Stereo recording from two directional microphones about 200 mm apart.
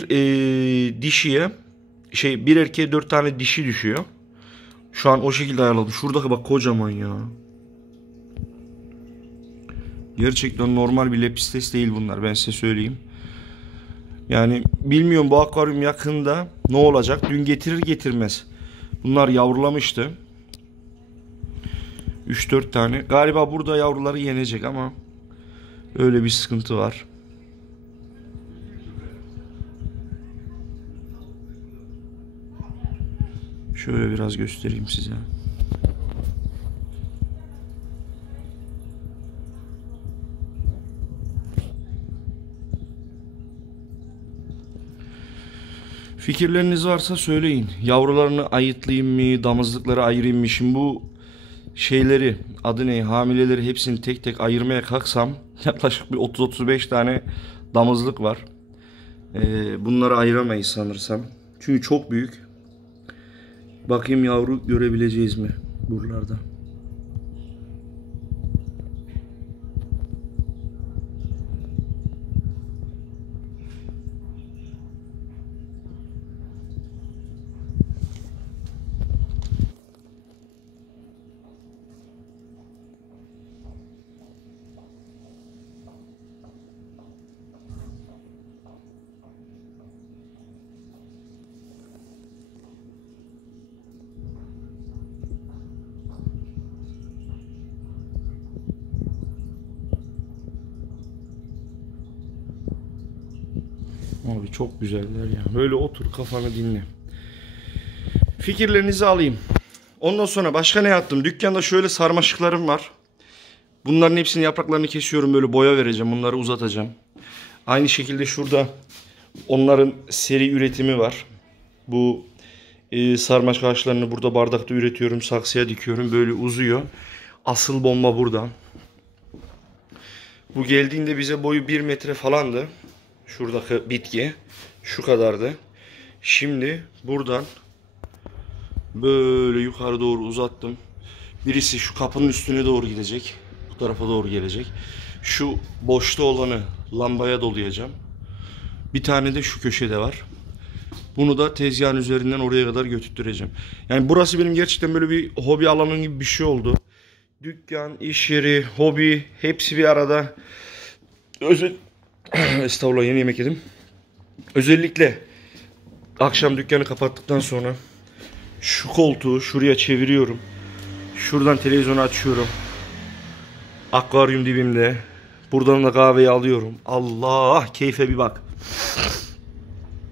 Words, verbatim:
e, dişiye şey bir erkeğe dört tane dişi düşüyor. Şu an o şekilde ayarladım. Şuradaki bak kocaman ya. Gerçekten normal bir lepistes değil bunlar, ben size söyleyeyim. Yani bilmiyorum bu akvaryum yakında ne olacak. Dün getirir getirmez bunlar yavrulamıştı. üç dört tane. Galiba burada yavruları yenecek ama öyle bir sıkıntı var. Şöyle biraz göstereyim size. Fikirleriniz varsa söyleyin. Yavrularını ayıtlayayım mı, damızlıkları ayırayım mı? Şimdi bu şeyleri, adı ne, hamileleri hepsini tek tek ayırmaya kalksam yaklaşık bir otuz otuz beş tane damızlık var. Ee, bunları ayıramayız sanırsam. Çünkü çok büyük. Bakayım yavru görebileceğiz mi buralarda? Abi çok güzeller ya. Böyle otur, kafanı dinle. Fikirlerinizi alayım. Ondan sonra başka ne yaptım? Dükkanda şöyle sarmaşıklarım var. Bunların hepsinin yapraklarını kesiyorum. Böyle boya vereceğim. Bunları uzatacağım. Aynı şekilde şurada onların seri üretimi var. Bu e, sarmaşık ağaçlarını burada bardakta üretiyorum. Saksıya dikiyorum. Böyle uzuyor. Asıl bomba burada. Bu geldiğinde bize boyu bir metre falandı. Şuradaki bitki şu kadardı. Şimdi buradan böyle yukarı doğru uzattım. Birisi şu kapının üstüne doğru gidecek. Bu tarafa doğru gelecek. Şu boşta olanı lambaya dolayacağım. Bir tane de şu köşede var. Bunu da tezgahın üzerinden oraya kadar götürtüreceğim. Yani burası benim gerçekten böyle bir hobi alanım gibi bir şey oldu. Dükkan, iş yeri, hobi hepsi bir arada. Özür Estağfurullah, yeni yemek yedim. Özellikle akşam dükkanı kapattıktan sonra şu koltuğu şuraya çeviriyorum. Şuradan televizyonu açıyorum. Akvaryum dibimde. Buradan da kahveyi alıyorum. Allah, keyfe bir bak.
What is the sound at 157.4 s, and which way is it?
A man's voice, 15° left (ahead or behind).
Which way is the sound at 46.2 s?
20° right (ahead or behind).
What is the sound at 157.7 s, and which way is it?
A man's voice, 10° left (ahead or behind).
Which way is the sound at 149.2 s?
15° right (ahead or behind).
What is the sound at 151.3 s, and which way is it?
A man's voice, 20° right (ahead or behind).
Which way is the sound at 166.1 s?
5° left (ahead or behind).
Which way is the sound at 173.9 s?
5° left (ahead or behind).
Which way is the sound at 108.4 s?
10° right (ahead or behind).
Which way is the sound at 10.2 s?
15° right (ahead or behind).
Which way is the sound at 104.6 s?
25° right (ahead or behind).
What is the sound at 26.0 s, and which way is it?
Speech, 5° right (ahead or behind).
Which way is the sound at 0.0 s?
Centre (ahead or behind).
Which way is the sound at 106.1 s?
25° right (ahead or behind).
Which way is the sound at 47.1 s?
15° right (ahead or behind).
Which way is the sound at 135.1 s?
Centre (ahead or behind).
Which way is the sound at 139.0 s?
5° right (ahead or behind).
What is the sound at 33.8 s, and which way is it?
A man's voice, 15° right (ahead or behind).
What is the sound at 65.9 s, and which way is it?
A man's voice, 20° right (ahead or behind).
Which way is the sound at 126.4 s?
20° left (ahead or behind).